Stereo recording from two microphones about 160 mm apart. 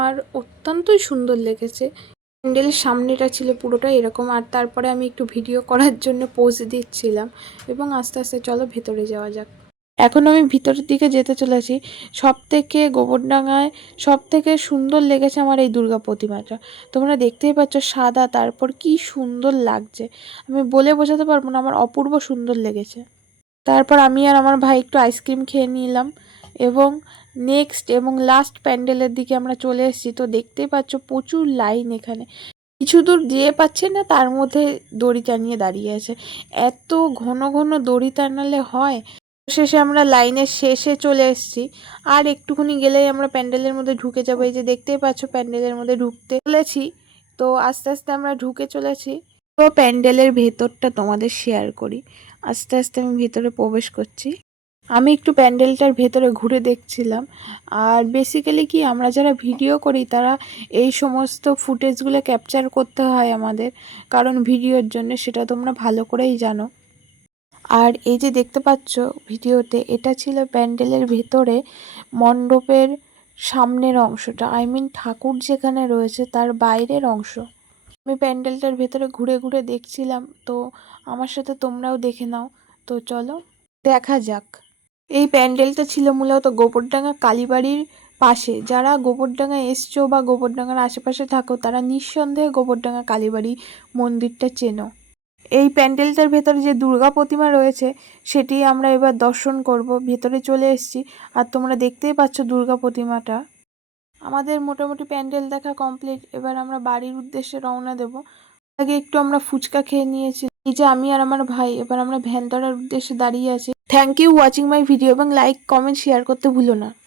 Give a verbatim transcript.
আর অত্যন্তই সুন্দর লেগেছে। প্যান্ডেলের সামনেটা ছিল পুরোটা এরকম, আর তারপরে আমি একটু ভিডিও করার জন্য পোজ দিচ্ছিলাম এবং আস্তে আস্তে চলো ভেতরে যাওয়া যাক। এখন আমি ভিতরের দিকে যেতে চলেছি। সব থেকে গোবরডাঙ্গায় সব থেকে সুন্দর লেগেছে আমার এই দুর্গা প্রতিমাটা। তোমরা দেখতেই পাচ্ছ সাদা, তারপর কি সুন্দর লাগছে, আমি বলে বোঝাতে পারবো না, আমার অপূর্ব সুন্দর লেগেছে। তারপর আমি আর আমার ভাই একটু আইসক্রিম খেয়ে নিলাম এবং নেক্সট এবং লাস্ট প্যান্ডেলের দিকে আমরা চলে এসেছি। তো দেখতেই পাচ্ছ প্রচুর লাইন, এখানে কিছু দূর দিয়ে পাচ্ছে না, তার মধ্যে দড়ি টানিয়ে দাঁড়িয়ে আছে। এত ঘন ঘন দড়ি টানালে হয়। শেষে আমরা লাইনের শেষে চলে এসেছি, আর একটুখানি গেলেই আমরা প্যান্ডেলের মধ্যে ঢুকে যাবো। এই যে দেখতেই পাচ্ছ প্যান্ডেলের মধ্যে ঢুকতে চলেছি। তো আস্তে আস্তে আমরা ঢুকে চলেছি। তো প্যান্ডেলের ভেতরটা তোমাদের শেয়ার করি। আস্তে আস্তে আমি ভেতরে প্রবেশ করছি। আমি একটু প্যান্ডেলটার ভেতরে ঘুরে দেখছিলাম। আর বেসিক্যালি কি, আমরা যারা ভিডিও করি তারা এই সমস্ত ফুটেজগুলো ক্যাপচার করতে হয় আমাদের, কারণ ভিডিওর জন্য, সেটা তোমরা ভালো করেই জানো। আর এই যে দেখতে পাচ্ছ ভিডিওতে, এটা ছিল প্যান্ডেলের ভেতরে মণ্ডপের সামনের অংশটা, আই মিন ঠাকুর যেখানে রয়েছে তার বাইরের অংশ। আমি প্যান্ডেলটার ভেতরে ঘুরে ঘুরে দেখছিলাম, তো আমার সাথে তোমরাও দেখে নাও। তো চলো দেখা যাক। এই প্যান্ডেলটা ছিল মূলত গোবরডাঙ্গা কালীবাড়ির পাশে। যারা গোবরডাঙ্গা এসছো বা গোবরডাঙ্গার আশেপাশে থাকো তারা নিঃসন্দেহে গোবরডাঙ্গা কালীবাড়ি মন্দিরটা চেনো। এই প্যান্ডেলটার ভেতরে যে দুর্গা প্রতিমা রয়েছে সেটি আমরা এবার দর্শন করব। ভেতরে চলে এসেছি, আর তোমরা দেখতেই পাচ্ছ দুর্গা প্রতিমাটা। আমাদের মোটামুটি প্যান্ডেল দেখা কমপ্লিট। এবার আমরা বাড়ির উদ্দেশ্যে রওনা দেব। আগে একটু আমরা ফুচকা খেয়ে নিয়েছি। এই যে আমি আর আমার ভাই এবার আমরা ভ্যান ধরার উদ্দেশ্যে দাঁড়িয়ে আছি। Thank you watching my video, এবং লাইক কমেন্ট শেয়ার করতে ভুলো না।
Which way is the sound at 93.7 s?
35° right (ahead or behind).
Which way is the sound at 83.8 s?
60° right (ahead or behind).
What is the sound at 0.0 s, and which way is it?
Speech, 40° right (ahead or behind).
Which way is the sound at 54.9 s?
45° right (ahead or behind).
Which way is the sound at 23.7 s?
30° right (ahead or behind).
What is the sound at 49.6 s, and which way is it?
Speech, 60° right (ahead or behind).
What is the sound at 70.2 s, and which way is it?
Speech, 45° right (ahead or behind).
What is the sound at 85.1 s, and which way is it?
Speech, 40° right (ahead or behind).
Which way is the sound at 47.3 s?
35° right (ahead or behind).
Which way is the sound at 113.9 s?
60° right (ahead or behind).